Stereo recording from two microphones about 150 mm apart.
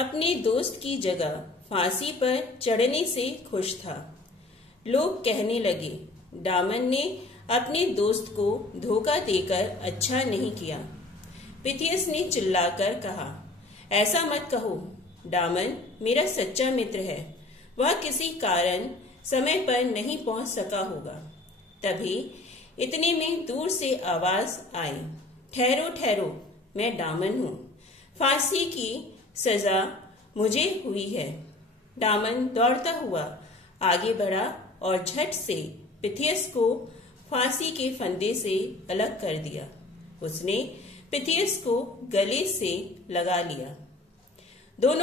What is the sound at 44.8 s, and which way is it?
A woman's voice, 45° left (ahead or behind).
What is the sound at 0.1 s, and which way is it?
A woman's voice, 40° left (ahead or behind).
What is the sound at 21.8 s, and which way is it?
A woman's voice, 45° left (ahead or behind).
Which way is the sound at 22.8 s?
45° left (ahead or behind).